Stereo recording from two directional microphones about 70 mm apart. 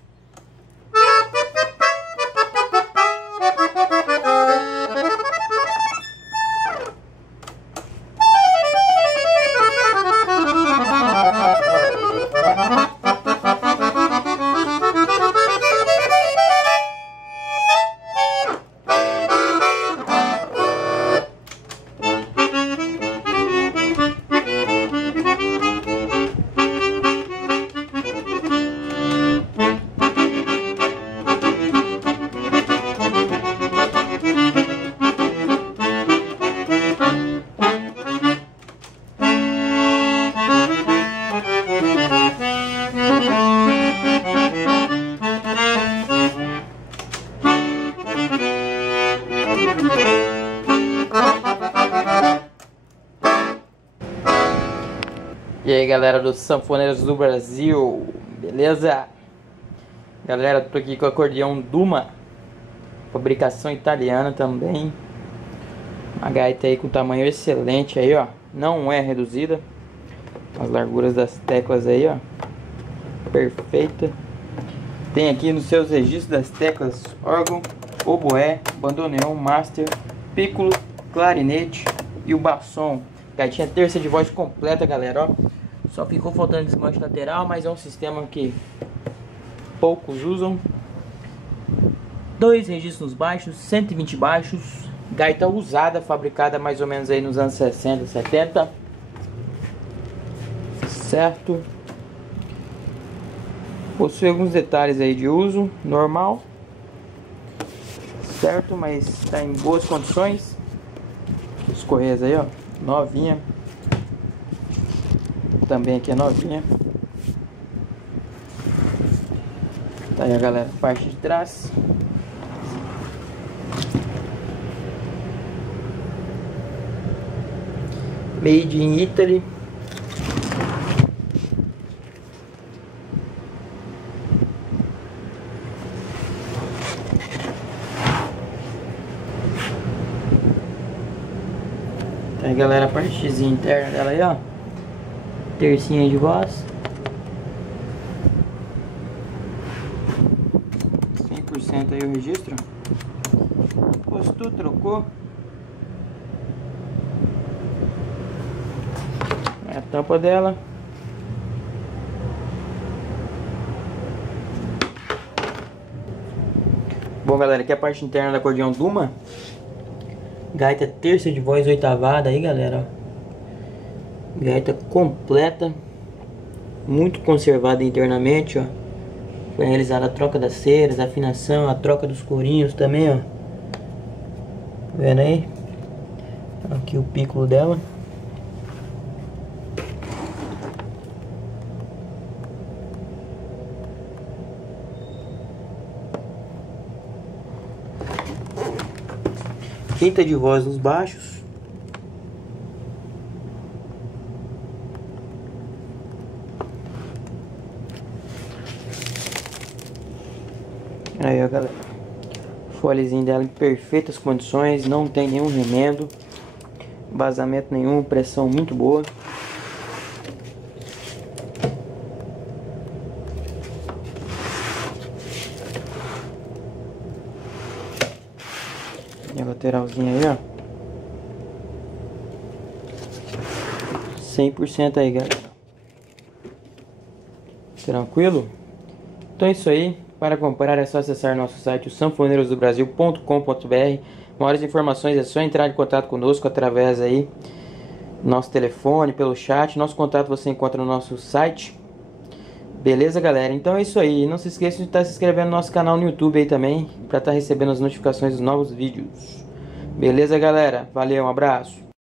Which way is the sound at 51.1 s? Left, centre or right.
Centre.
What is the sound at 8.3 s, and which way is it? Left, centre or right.
Music, centre.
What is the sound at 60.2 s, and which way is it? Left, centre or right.
Speech, centre.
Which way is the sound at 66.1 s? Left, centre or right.
Centre.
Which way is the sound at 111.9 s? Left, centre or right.
Right.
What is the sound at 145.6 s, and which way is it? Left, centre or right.
Speech, centre.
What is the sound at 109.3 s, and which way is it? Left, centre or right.
A man's voice, centre.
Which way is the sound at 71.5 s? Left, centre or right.
Centre.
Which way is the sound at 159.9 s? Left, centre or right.
Right.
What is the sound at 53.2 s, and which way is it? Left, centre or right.
Vehicle horn, centre.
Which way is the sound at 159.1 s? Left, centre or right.
Centre.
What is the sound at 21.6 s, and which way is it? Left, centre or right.
Accordion, centre.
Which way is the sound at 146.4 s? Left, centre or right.
Centre.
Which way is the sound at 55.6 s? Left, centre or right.
Centre.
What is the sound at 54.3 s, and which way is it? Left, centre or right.
Music, centre.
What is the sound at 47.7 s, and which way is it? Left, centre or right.
Accordion, centre.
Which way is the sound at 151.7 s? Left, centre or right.
Centre.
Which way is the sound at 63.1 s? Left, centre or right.
Centre.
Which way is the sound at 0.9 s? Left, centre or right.
Centre.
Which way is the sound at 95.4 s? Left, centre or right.
Centre.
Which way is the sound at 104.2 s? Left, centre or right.
Right.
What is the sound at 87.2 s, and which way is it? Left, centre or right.
Speech, centre.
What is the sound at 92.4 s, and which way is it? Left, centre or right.
Speech, centre.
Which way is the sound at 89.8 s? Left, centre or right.
Centre.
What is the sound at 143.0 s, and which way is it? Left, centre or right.
Speech, centre.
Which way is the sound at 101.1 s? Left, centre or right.
Right.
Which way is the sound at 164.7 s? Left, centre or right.
Centre.